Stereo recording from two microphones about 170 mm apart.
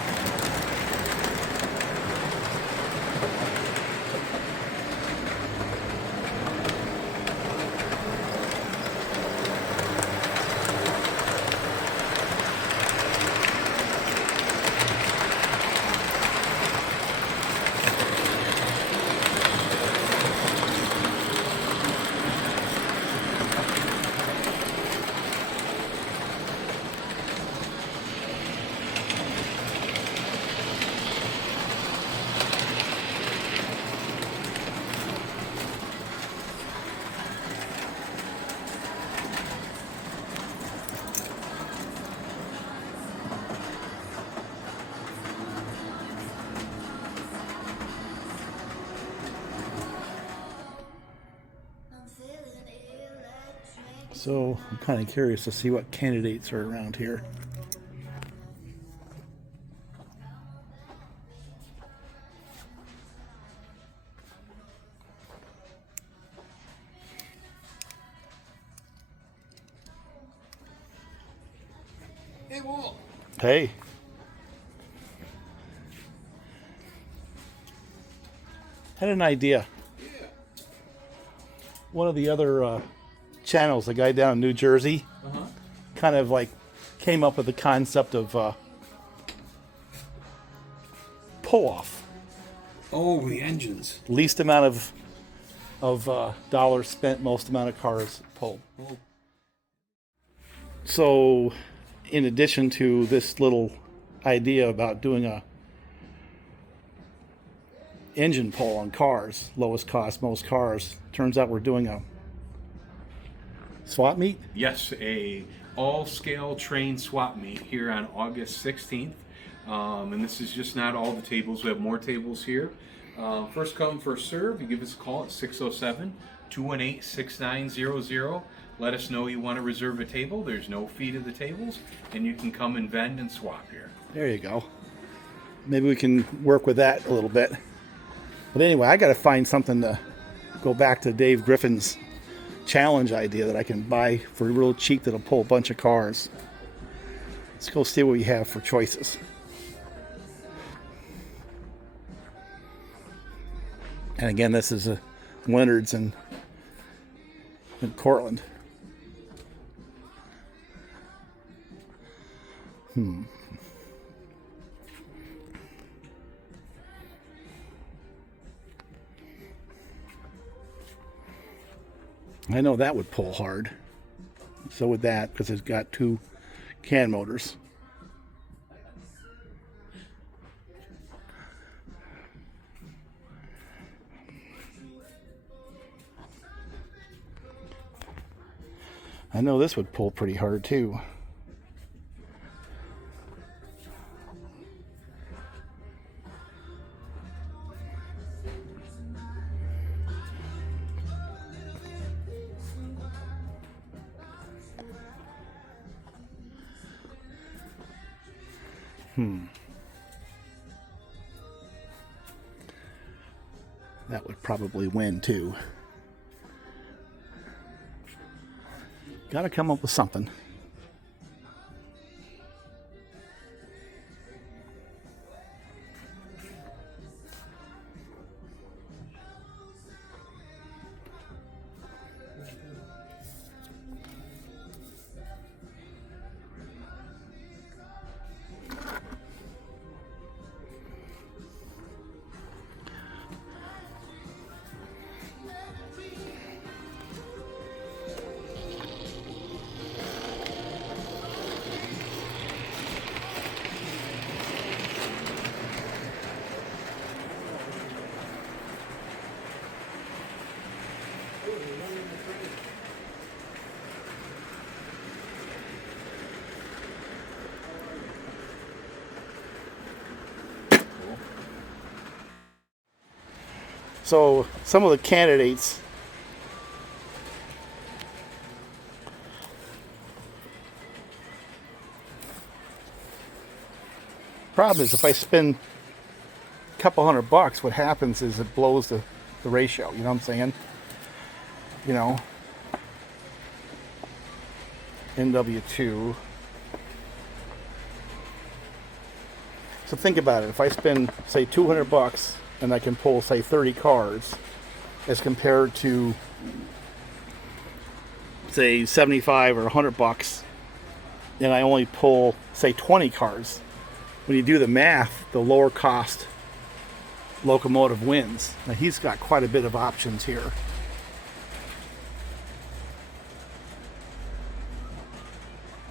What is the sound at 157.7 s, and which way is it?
Speech, 5° right (ahead or behind).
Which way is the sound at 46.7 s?
20° right (ahead or behind).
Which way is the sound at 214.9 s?
20° right (ahead or behind).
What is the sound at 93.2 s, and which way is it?
A man's voice, 80° left.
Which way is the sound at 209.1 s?
Centre (ahead or behind).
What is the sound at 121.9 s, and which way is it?
Speech, 20° left (ahead or behind).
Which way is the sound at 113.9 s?
25° right (ahead or behind).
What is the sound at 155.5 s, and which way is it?
Speech, 10° right (ahead or behind).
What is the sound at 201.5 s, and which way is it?
Music, 40° left (ahead or behind).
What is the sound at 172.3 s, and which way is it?
Speech, centre (ahead or behind).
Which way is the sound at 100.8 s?
10° right (ahead or behind).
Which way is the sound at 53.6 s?
40° right (ahead or behind).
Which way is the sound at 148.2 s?
10° right (ahead or behind).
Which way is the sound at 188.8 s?
15° right (ahead or behind).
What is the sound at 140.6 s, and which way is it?
Speech, 20° right (ahead or behind).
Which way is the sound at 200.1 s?
20° left (ahead or behind).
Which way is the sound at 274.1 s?
Centre (ahead or behind).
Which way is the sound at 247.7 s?
Centre (ahead or behind).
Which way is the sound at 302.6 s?
15° right (ahead or behind).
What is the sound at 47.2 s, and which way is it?
Train, 20° right (ahead or behind).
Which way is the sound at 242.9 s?
35° right (ahead or behind).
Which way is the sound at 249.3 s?
20° left (ahead or behind).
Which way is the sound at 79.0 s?
5° left (ahead or behind).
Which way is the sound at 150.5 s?
Centre (ahead or behind).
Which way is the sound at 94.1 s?
15° right (ahead or behind).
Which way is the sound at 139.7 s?
20° right (ahead or behind).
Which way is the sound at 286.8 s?
10° right (ahead or behind).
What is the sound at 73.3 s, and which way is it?
Speech, 10° right (ahead or behind).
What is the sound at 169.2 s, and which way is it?
Music, centre (ahead or behind).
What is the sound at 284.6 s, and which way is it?
Speech, centre (ahead or behind).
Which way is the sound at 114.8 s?
5° left (ahead or behind).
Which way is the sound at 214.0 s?
5° right (ahead or behind).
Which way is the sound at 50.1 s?
Centre (ahead or behind).